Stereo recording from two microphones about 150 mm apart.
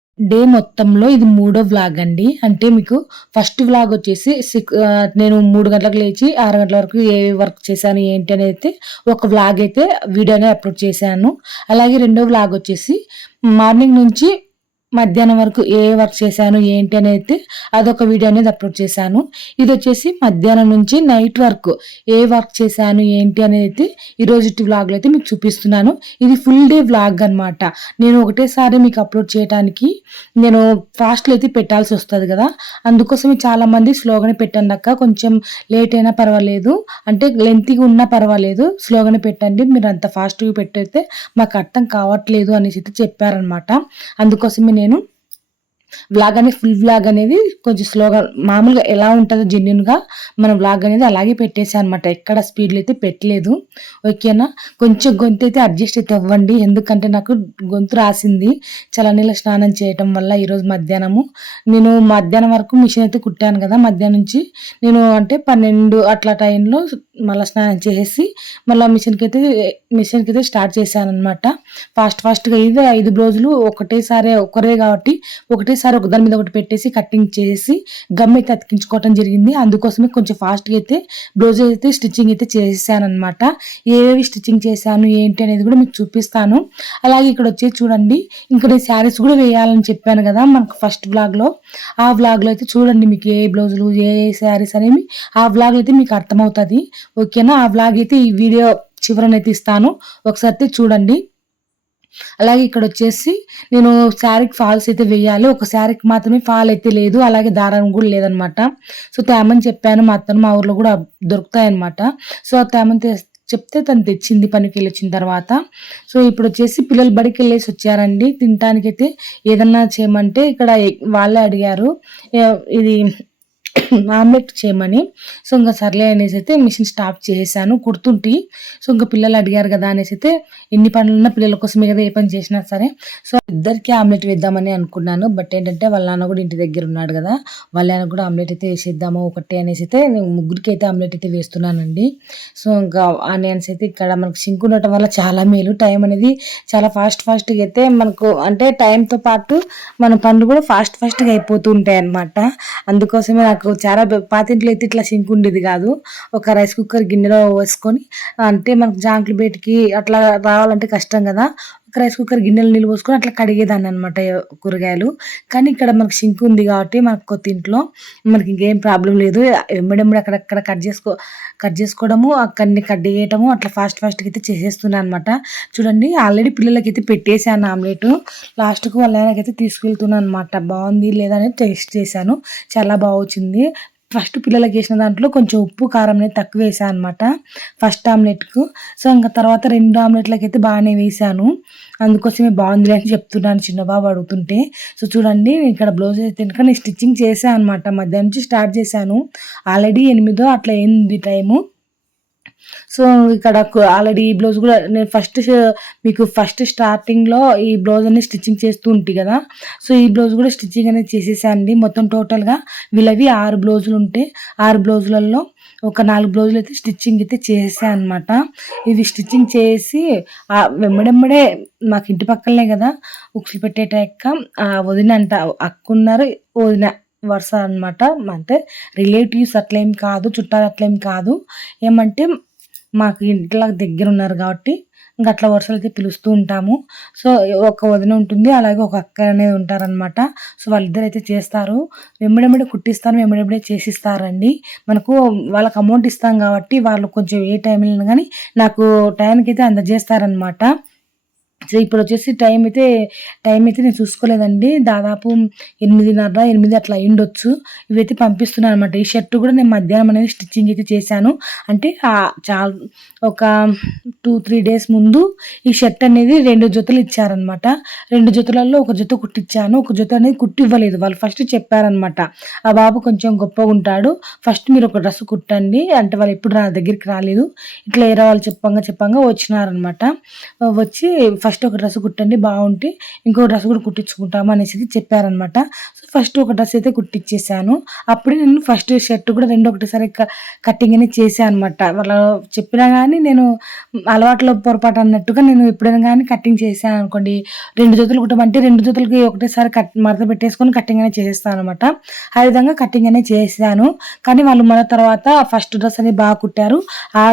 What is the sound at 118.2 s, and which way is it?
A woman's voice, 25° right (ahead or behind).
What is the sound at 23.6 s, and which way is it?
Speech, 25° right (ahead or behind).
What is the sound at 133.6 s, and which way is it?
A woman's voice, 35° right (ahead or behind).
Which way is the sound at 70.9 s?
30° right (ahead or behind).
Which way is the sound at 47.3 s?
25° right (ahead or behind).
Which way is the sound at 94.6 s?
25° right (ahead or behind).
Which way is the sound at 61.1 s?
15° right (ahead or behind).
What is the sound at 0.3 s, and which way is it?
A woman's voice, 35° right (ahead or behind).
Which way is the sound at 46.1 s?
30° right (ahead or behind).